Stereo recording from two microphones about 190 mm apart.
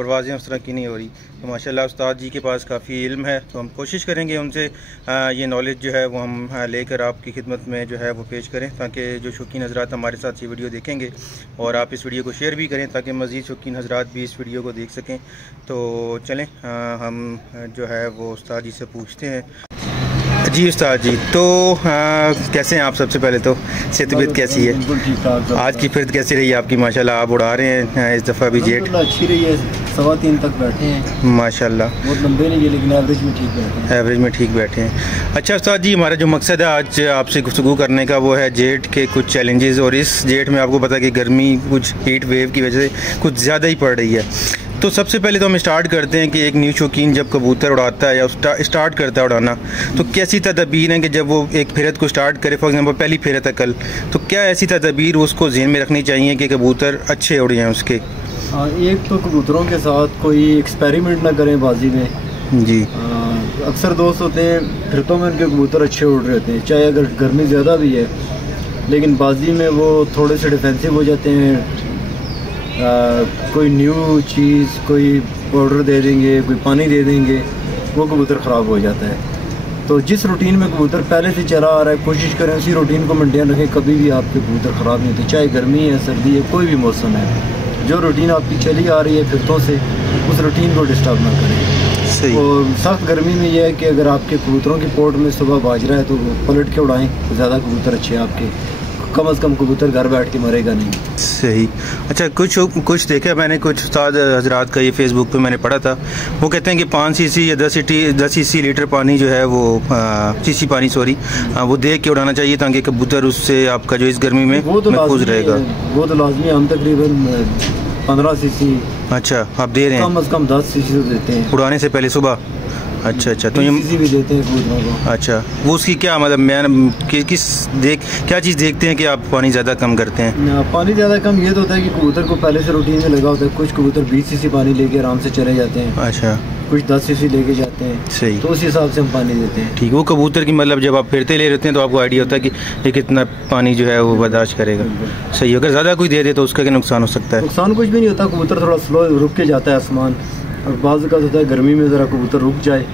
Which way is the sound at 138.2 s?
5° left (ahead or behind).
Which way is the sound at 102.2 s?
15° left (ahead or behind).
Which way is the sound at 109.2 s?
15° left (ahead or behind).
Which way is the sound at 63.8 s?
5° left (ahead or behind).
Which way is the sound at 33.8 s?
10° left (ahead or behind).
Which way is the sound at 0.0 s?
20° left (ahead or behind).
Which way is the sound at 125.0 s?
15° left (ahead or behind).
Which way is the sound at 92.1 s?
15° left (ahead or behind).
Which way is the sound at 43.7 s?
10° left (ahead or behind).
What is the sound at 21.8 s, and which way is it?
A man's voice, 10° left (ahead or behind).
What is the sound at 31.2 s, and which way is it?
A man's voice, 10° left (ahead or behind).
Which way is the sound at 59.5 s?
5° left (ahead or behind).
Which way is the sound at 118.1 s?
5° left (ahead or behind).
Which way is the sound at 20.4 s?
10° left (ahead or behind).